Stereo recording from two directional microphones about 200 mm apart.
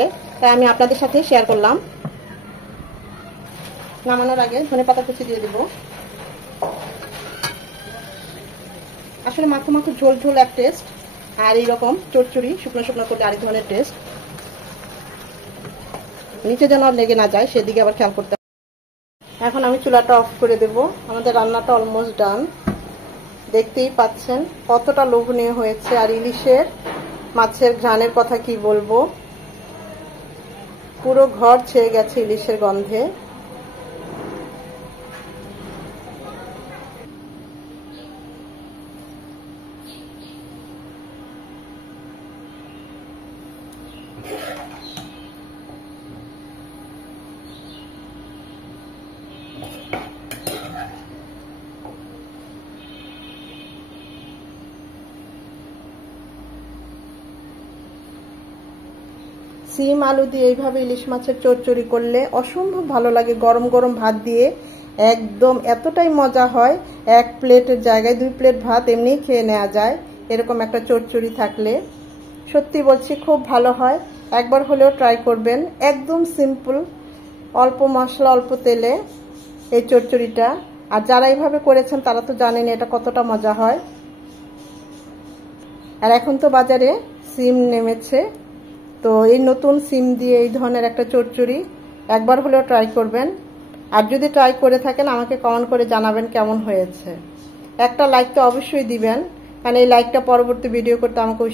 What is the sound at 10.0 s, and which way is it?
Speech, 50° right (ahead or behind).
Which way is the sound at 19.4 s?
25° right (ahead or behind).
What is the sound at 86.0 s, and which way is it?
A woman's voice, 15° right (ahead or behind).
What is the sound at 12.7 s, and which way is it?
Speech, 45° right (ahead or behind).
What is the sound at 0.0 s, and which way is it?
Speech, 35° right (ahead or behind).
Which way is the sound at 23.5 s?
20° right (ahead or behind).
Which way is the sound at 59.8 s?
20° right (ahead or behind).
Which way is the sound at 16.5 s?
45° right (ahead or behind).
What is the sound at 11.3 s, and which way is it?
Speech, 45° right (ahead or behind).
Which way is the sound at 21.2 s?
20° right (ahead or behind).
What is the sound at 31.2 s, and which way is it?
Speech, 15° right (ahead or behind).